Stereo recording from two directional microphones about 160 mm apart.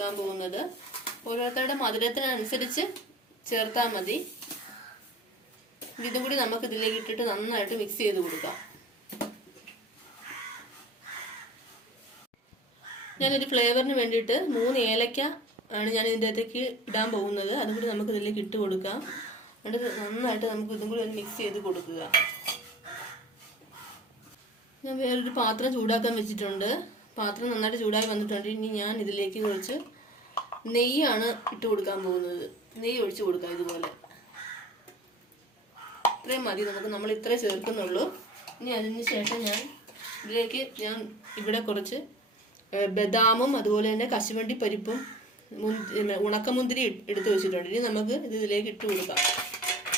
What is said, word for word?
ചേർക്കാൻ പോകുന്നത്. ഓരോരുത്തരുടെ മധുരത്തിനനുസരിച്ച് ചേർത്താൽ മതി. ഇതും കൂടി നമുക്ക് ഇതിലേക്ക് ഇട്ടിട്ട് നന്നായിട്ട് മിക്സ് ചെയ്ത് കൊടുക്കാം. ഞാനൊരു ഫ്ലേവറിന് വേണ്ടിയിട്ട് മൂന്ന് ഏലക്ക ആണ് ഞാൻ ഇതിൻ്റെ അകത്തേക്ക് ഇടാൻ പോകുന്നത്. അതും കൂടി നമുക്ക് ഇതിലേക്ക് ഇട്ട് കൊടുക്കാം. എന്നിട്ട് നന്നായിട്ട് നമുക്ക് ഇതും കൂടി ഒന്ന് മിക്സ് ചെയ്ത് കൊടുക്കുക. ഞാൻ വേറൊരു പാത്രം ചൂടാക്കാൻ വെച്ചിട്ടുണ്ട്. പാത്രം നന്നായിട്ട് ചൂടായി വന്നിട്ടുണ്ട്. ഇനി ഞാൻ ഇതിലേക്ക് കുറച്ച് നെയ്യാണ് ഇട്ട് കൊടുക്കാൻ പോകുന്നത്. നെയ്യ് ഒഴിച്ച് കൊടുക്കാം. ഇതുപോലെ ഇത്രയും മതി നമുക്ക്. നമ്മൾ ഇത്രേ ചേർക്കുന്നുള്ളൂ. ഇനി അതിന് ശേഷം ഞാൻ ഇതിലേക്ക് ഞാൻ ഇവിടെ കുറച്ച് ബദാമും അതുപോലെ തന്നെ കശുവണ്ടി പരിപ്പും ഉണക്കമുന്തിരി എടുത്ത് വെച്ചിട്ടുണ്ട്. ഇനി നമുക്ക് ഇത് ഇതിലേക്ക് ഇട്ട് കൊടുക്കാം.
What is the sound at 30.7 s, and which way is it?
Speech, 65° left (ahead or behind).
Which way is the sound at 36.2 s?
65° left (ahead or behind).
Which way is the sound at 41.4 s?
45° left (ahead or behind).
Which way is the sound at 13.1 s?
50° left (ahead or behind).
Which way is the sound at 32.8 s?
75° left (ahead or behind).